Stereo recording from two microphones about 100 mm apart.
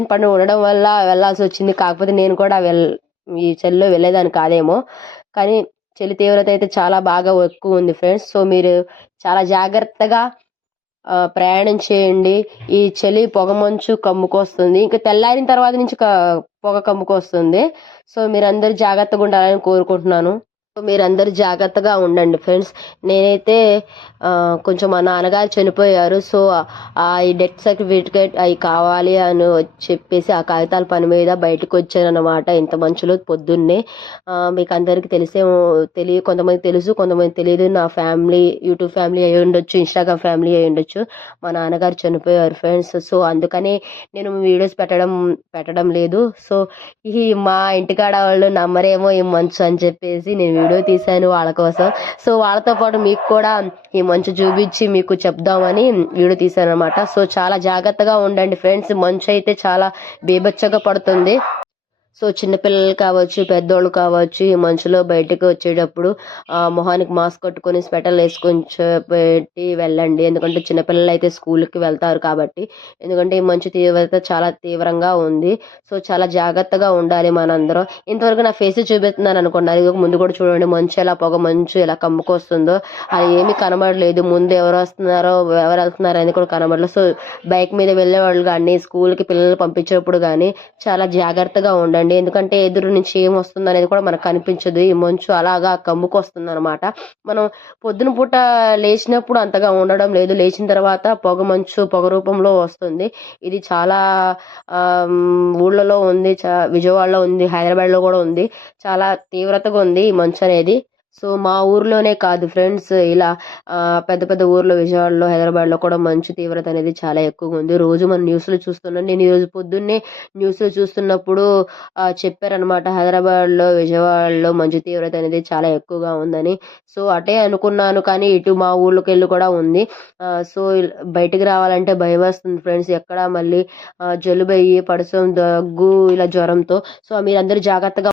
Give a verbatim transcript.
పని ఉండడం వల్ల వెళ్ళాల్సి వచ్చింది. కాకపోతే నేను కూడా వెళ్ ఈ చలిలో వెళ్ళేదాన్ని కాదేమో, కానీ చలి తీవ్రత అయితే చాలా బాగా ఎక్కువ ఉంది ఫ్రెండ్స్. సో మీరు చాలా జాగ్రత్తగా ప్రయాణం చేయండి. ఈ చలి పొగ మంచు కమ్ముకొస్తుంది, ఇంకా తెల్లారిన తర్వాత నుంచి పొగ కమ్ముకొస్తుంది. సో మీరందరూ జాగ్రత్తగా ఉండాలని కోరుకుంటున్నాను. మీరందరూ జాగ్రత్తగా ఉండండి ఫ్రెండ్స్. నేనైతే కొంచెం మా నాన్నగారు చనిపోయారు. సో ఈ డెత్ సర్టిఫికేట్ అవి కావాలి అని చెప్పేసి ఆ కాగితాల పని మీద బయటకు వచ్చాను అనమాట ఇంత మంచులో పొద్దున్నే. మీకు అందరికి తెలిసే తెలియ కొంతమంది తెలుసు, కొంతమంది తెలియదు. నా ఫ్యామిలీ యూట్యూబ్ ఫ్యామిలీ అయి ఉండొచ్చు, ఇన్స్టాగ్రామ్ ఫ్యామిలీ అయి ఉండొచ్చు. మా నాన్నగారు చనిపోయారు ఫ్రెండ్స్. సో అందుకనే నేను వీడియోస్ పెట్టడం పెట్టడం లేదు. సో ఈ మా ఇంటికాడ వాళ్ళు నమ్మరేమో ఈ మంచు అని చెప్పేసి నేను వీడియో తీశాను వాళ్ళ కోసం. సో వాళ్ళతో పాటు మీకు కూడా ఈ మంచు చూపించి మీకు చెప్దామని వీడియో తీశాను అనమాట. సో చాలా జాగ్రత్తగా ఉండండి ఫ్రెండ్స్. మంచు అయితే చాలా బీభత్సంగా పడుతుంది. సో చిన్నపిల్లలు కావచ్చు, పెద్దోళ్ళు కావచ్చు, ఈ మంచులో బయటకు వచ్చేటప్పుడు మొహానికి మాస్క్ కట్టుకొని స్వెటర్లు వేసుకొని పెట్టి వెళ్ళండి. ఎందుకంటే చిన్నపిల్లలు అయితే స్కూల్కి వెళ్తారు కాబట్టి. ఎందుకంటే ఈ మంచు తీవ్రత చాలా తీవ్రంగా ఉంది. సో చాలా జాగ్రత్తగా ఉండాలి మనందరం. ఇంతవరకు నా ఫేస్ చూపిస్తున్నాను అనుకోండి, అది ముందు కూడా చూడండి మంచు ఎలా పొగ మంచు ఎలా కమ్ముకొస్తుందో. అది ఏమీ కనబడలేదు. ముందు ఎవరు వస్తున్నారో ఎవరు వెళ్తున్నారో అని కూడా కనబడలేదు. సో బైక్ మీద వెళ్ళే వాళ్ళు కానీ, స్కూల్కి పిల్లలు పంపించేటప్పుడు కానీ చాలా జాగ్రత్తగా ఉండండి. ఎందుకంటే ఎదురు నుంచి ఏం వస్తుంది అనేది కూడా మనకు కనిపించదు. ఈ మంచు అలాగా కమ్ముకొస్తుంది అనమాట. మనం పొద్దున పూట లేచినప్పుడు అంతగా ఉండడం లేదు, లేచిన తర్వాత పొగ మంచు పొగ రూపంలో వస్తుంది. ఇది చాలా ఊళ్ళలో ఉంది, విజయవాడలో ఉంది, హైదరాబాద్ లో కూడా ఉంది. చాలా తీవ్రతగా ఉంది ఈ మంచు అనేది. సో మా ఊర్లోనే కాదు ఫ్రెండ్స్, ఇలా పెద్ద పెద్ద ఊర్లో విజయవాడలో హైదరాబాద్లో కూడా మంచు తీవ్రత అనేది చాలా ఎక్కువగా ఉంది. రోజు మనం న్యూస్లో చూస్తున్నాం. నేను ఈరోజు పొద్దున్నే న్యూస్లో చూస్తున్నప్పుడు చెప్పారనమాట హైదరాబాద్లో విజయవాడలో మంచు తీవ్రత అనేది చాలా ఎక్కువగా ఉందని. సో అటే అనుకున్నాను, కానీ ఇటు మా ఊళ్ళోకి వెళ్ళి కూడా ఉంది. సో బయటికి రావాలంటే భయం వస్తుంది ఫ్రెండ్స్. ఎక్కడ మళ్ళీ జలుబు అయ్యి పడసం, దగ్గు, ఇలా జ్వరంతో. సో మీరందరూ జాగ్రత్తగా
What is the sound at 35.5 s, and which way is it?
Speech, 35° left (ahead or behind).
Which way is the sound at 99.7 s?
20° left (ahead or behind).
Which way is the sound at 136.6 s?
50° left (ahead or behind).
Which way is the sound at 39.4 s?
20° left (ahead or behind).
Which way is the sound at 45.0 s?
15° left (ahead or behind).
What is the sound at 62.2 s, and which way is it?
Speech, 45° left (ahead or behind).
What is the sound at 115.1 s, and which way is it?
Speech, 35° left (ahead or behind).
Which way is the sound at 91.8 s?
30° left (ahead or behind).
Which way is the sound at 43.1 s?
30° left (ahead or behind).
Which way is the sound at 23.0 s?
45° left (ahead or behind).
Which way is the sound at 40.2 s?
20° left (ahead or behind).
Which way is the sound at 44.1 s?
20° left (ahead or behind).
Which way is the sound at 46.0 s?
25° left (ahead or behind).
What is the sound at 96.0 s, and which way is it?
Speech, 25° left (ahead or behind).